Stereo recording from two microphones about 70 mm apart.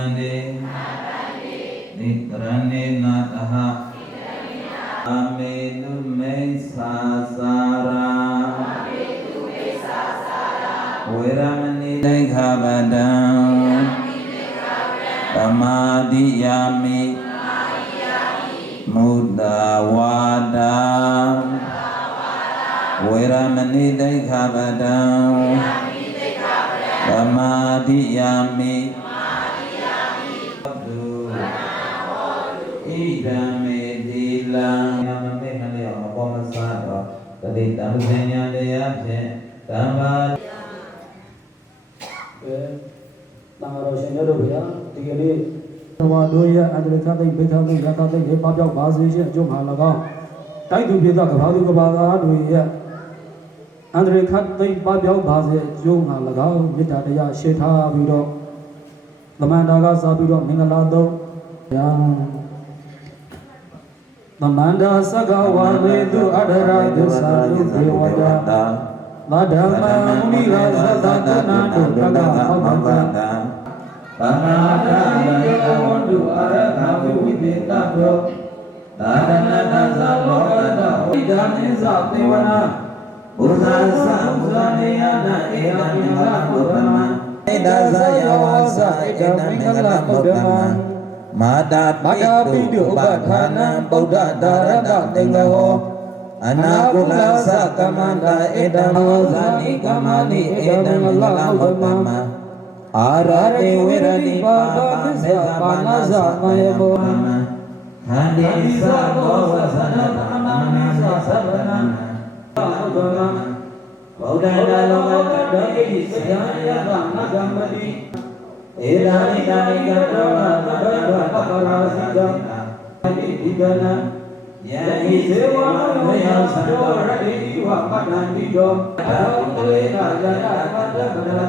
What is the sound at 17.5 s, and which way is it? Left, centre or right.
Music, left.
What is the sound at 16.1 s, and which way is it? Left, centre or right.
Mantra, centre.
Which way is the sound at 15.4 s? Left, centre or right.
Left.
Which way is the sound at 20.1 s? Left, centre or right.
Centre.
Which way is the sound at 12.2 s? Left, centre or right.
Left.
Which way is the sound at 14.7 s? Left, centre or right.
Left.